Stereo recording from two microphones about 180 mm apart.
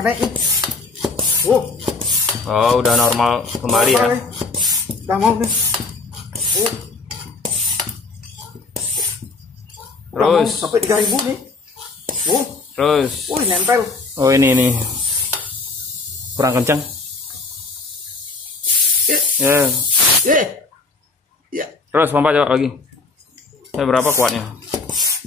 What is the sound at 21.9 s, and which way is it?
Speech, 10° right (ahead or behind).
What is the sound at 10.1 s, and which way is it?
Speech, centre (ahead or behind).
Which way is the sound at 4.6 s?
20° right (ahead or behind).